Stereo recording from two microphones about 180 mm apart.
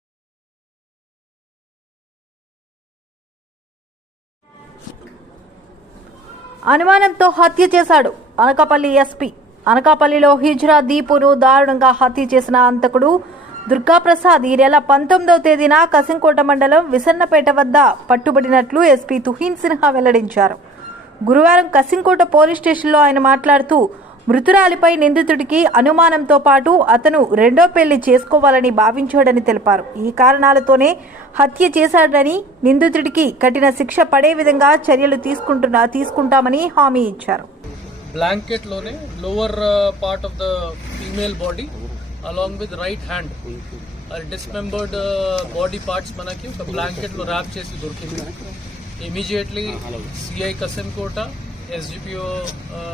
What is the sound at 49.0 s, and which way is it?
Speech, centre (ahead or behind).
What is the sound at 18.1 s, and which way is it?
A woman's voice, 5° right (ahead or behind).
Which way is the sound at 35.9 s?
50° right (ahead or behind).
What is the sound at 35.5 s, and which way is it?
A woman's voice, 5° right (ahead or behind).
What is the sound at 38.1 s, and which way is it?
Speech, centre (ahead or behind).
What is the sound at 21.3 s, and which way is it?
A woman's voice, 5° right (ahead or behind).